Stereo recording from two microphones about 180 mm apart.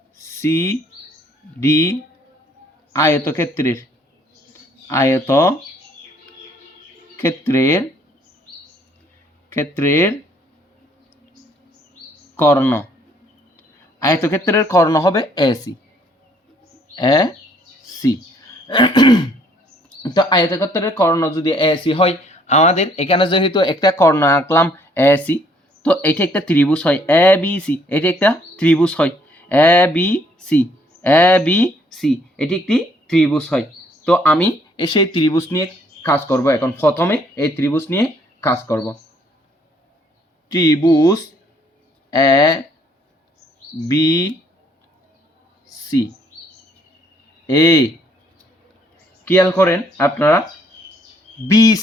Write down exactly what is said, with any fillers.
C D আয়তক্ষেত্রের আয়তক্ষেত্রের ক্ষেত্রের কর্ণ আয়তক্ষেত্রের কর্ণ হবে এসি এ সি। তো আয়তক্ষেত্রের কর্ণ যদি এসি হয়, আমাদের এখানে যেহেতু একটা কর্ণ আঁকলাম এসি, তো এটা একটা ত্রিভুজ হয় এ বি সি, এটা একটা ত্রিভুজ হয় A B C A B C, এটি একটি ত্রিভুজ হয়। তো আমি সেই ত্রিভুজ নিয়ে কাজ করব। এখন প্রথমে এই ত্রিভুজ নিয়ে কাজ করব। ত্রিভুজ এ বি সি, এই খেয়াল করেন আপনারা বি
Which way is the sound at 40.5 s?
20° left (ahead or behind).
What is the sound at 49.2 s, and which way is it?
Speech, 10° left (ahead or behind).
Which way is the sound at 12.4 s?
10° left (ahead or behind).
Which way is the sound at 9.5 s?
15° left (ahead or behind).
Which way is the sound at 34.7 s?
25° left (ahead or behind).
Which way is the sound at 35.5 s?
15° left (ahead or behind).